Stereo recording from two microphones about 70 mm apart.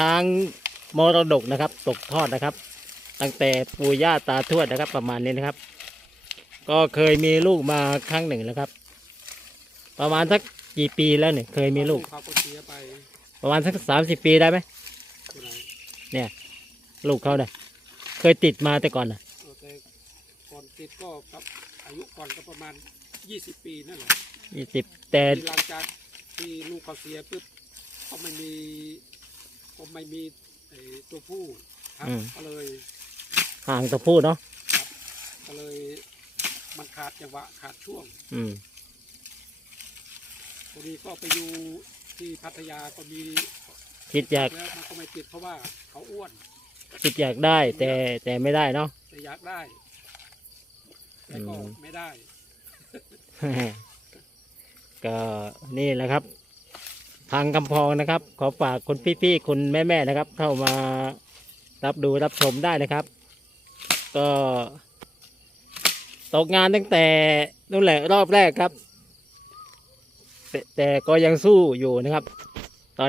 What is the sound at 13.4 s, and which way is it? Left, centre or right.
Speech, centre.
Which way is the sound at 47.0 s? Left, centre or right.
Centre.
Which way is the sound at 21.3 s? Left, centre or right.
Right.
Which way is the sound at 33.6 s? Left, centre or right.
Right.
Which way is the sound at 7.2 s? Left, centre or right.
Centre.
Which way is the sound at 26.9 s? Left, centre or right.
Centre.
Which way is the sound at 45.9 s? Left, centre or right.
Centre.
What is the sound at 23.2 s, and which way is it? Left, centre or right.
Speech, centre.